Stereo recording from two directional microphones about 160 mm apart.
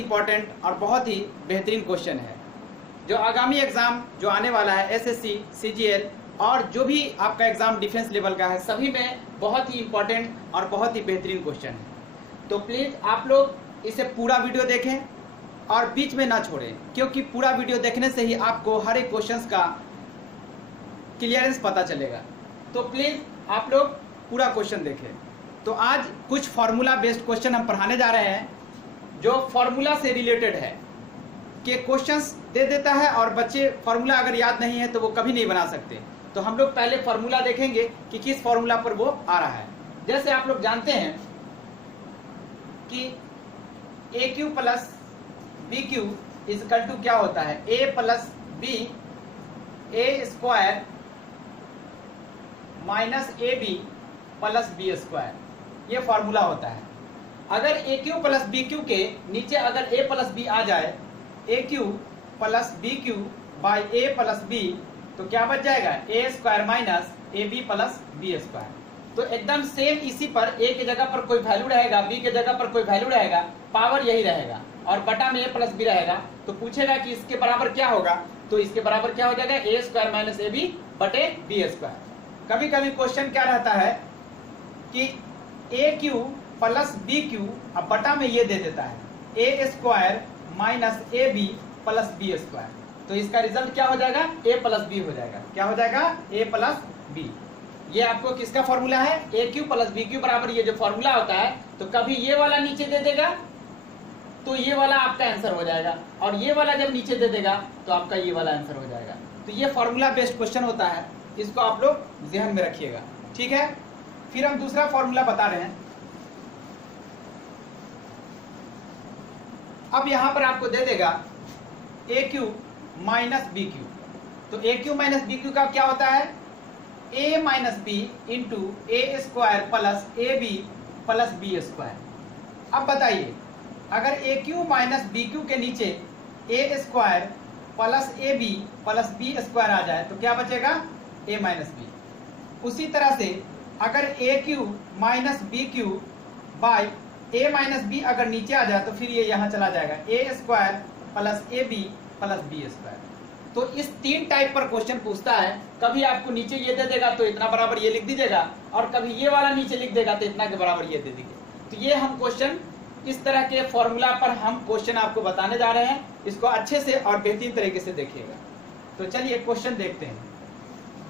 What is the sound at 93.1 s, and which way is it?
Speech, 25° left (ahead or behind).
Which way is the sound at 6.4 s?
25° left (ahead or behind).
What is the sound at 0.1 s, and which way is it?
Speech, 30° left (ahead or behind).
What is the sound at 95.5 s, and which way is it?
A woman's voice, 15° left (ahead or behind).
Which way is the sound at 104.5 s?
25° left (ahead or behind).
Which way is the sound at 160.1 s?
30° left (ahead or behind).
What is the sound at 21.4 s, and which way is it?
Speech, 20° left (ahead or behind).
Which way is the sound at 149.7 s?
20° left (ahead or behind).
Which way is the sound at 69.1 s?
25° left (ahead or behind).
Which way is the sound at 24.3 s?
20° left (ahead or behind).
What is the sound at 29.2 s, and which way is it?
Speech, 20° left (ahead or behind).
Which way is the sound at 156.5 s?
25° left (ahead or behind).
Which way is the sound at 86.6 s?
20° left (ahead or behind).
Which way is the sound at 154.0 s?
35° left (ahead or behind).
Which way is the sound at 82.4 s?
25° left (ahead or behind).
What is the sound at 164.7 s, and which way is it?
A man's voice, 25° left (ahead or behind).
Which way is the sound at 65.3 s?
20° left (ahead or behind).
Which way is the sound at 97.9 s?
30° left (ahead or behind).